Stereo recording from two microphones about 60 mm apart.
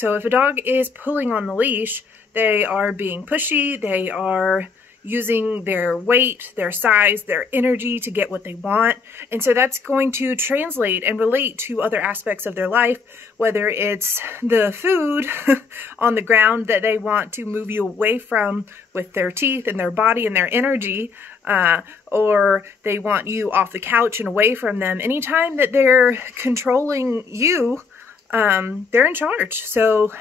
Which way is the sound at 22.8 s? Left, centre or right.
Right.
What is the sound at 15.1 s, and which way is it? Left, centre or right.
Speech, right.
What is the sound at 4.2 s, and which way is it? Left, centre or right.
Speech, centre.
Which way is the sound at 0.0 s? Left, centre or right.
Right.